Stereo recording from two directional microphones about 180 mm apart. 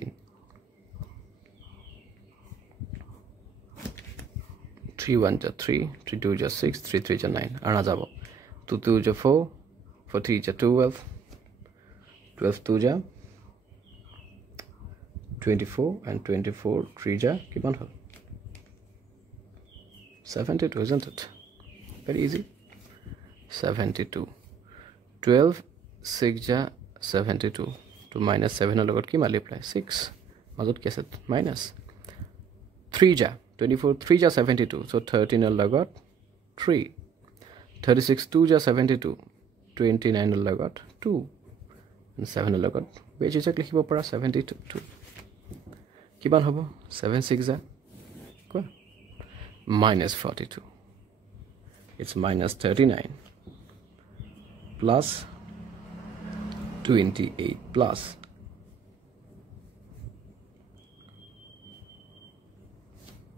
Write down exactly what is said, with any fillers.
three one ja three, three two ja six, three three ja nine. Ana jabo. two two ja four, four three ja twelve, twelve two ja twenty-four, and twenty-four three ja kiman hol? seventy-two, isn't it? Very easy. seventy-two. twelve six ja seventy-two. To minus seven logot ki multiply six. Mazot ki ase minus three ja twenty-four three ja seventy-two. So thirteen logot three. thirty-six two ja seventy-two. twenty-nine logot two. And seven logot which is likely para seventy-two. Kiban hobo seven six ja minus forty-two. It's minus thirty-nine plus twenty-eight plus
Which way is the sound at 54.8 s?
30° right (ahead or behind).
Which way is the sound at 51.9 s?
30° right (ahead or behind).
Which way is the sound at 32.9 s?
25° right (ahead or behind).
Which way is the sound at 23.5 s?
25° right (ahead or behind).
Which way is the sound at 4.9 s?
15° right (ahead or behind).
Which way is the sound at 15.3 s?
15° right (ahead or behind).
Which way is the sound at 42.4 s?
25° right (ahead or behind).